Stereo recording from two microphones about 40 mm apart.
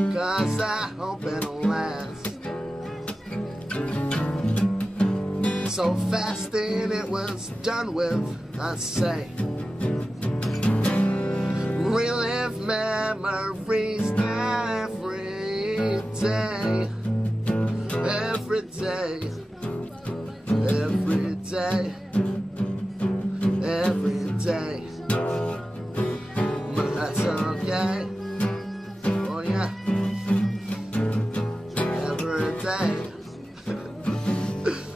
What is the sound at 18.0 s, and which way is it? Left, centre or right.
Music, right.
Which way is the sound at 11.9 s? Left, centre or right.
Centre.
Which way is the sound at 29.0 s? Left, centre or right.
Left.